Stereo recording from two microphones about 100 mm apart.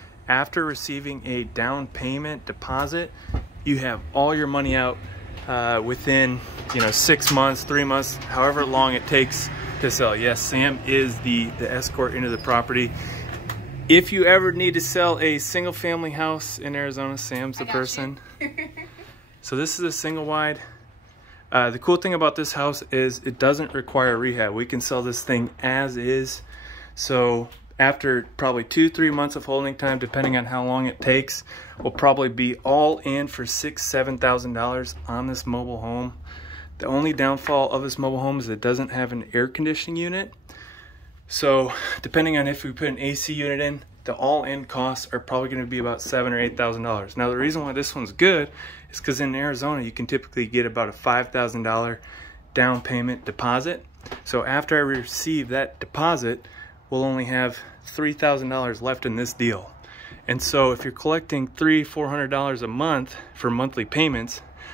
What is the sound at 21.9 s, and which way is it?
Speech, 40° left (ahead or behind).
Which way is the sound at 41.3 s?
15° left (ahead or behind).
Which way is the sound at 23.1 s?
50° left (ahead or behind).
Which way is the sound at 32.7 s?
20° left (ahead or behind).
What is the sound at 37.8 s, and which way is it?
Speech, 45° left (ahead or behind).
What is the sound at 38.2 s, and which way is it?
Speech, 65° left (ahead or behind).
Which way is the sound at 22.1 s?
25° left (ahead or behind).